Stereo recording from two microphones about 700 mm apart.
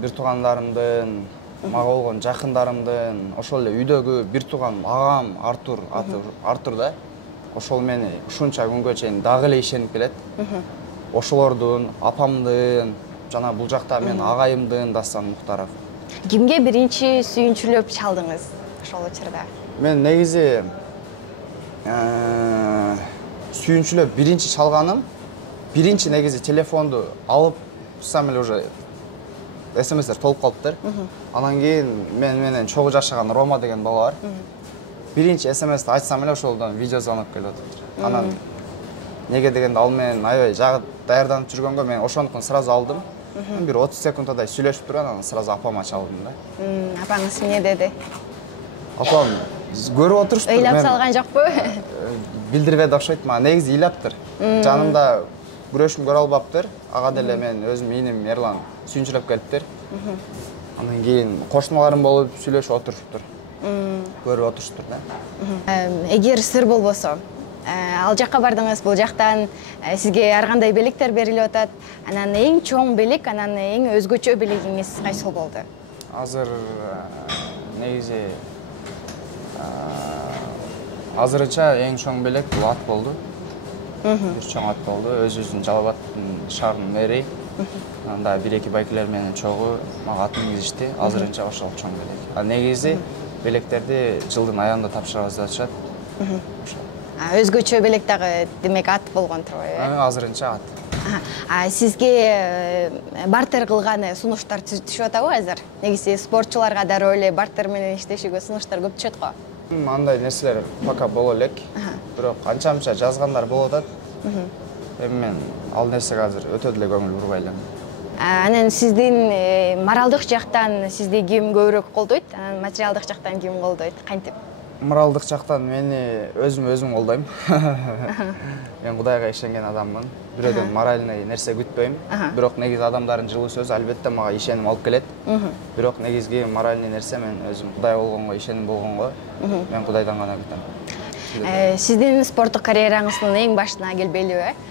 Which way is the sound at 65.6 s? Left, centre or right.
Left.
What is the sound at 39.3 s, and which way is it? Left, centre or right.
A man's voice, right.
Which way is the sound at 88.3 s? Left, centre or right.
Right.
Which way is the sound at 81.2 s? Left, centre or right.
Right.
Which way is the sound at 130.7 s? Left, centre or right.
Right.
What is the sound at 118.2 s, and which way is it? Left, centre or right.
Speech, left.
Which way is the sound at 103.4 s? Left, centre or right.
Left.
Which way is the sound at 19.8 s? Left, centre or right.
Right.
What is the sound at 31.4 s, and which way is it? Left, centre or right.
A man's voice, right.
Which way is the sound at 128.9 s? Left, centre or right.
Right.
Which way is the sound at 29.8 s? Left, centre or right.
Right.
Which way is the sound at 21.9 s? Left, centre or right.
Right.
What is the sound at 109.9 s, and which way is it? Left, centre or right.
A man's voice, right.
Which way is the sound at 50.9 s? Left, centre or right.
Left.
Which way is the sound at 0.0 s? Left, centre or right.
Right.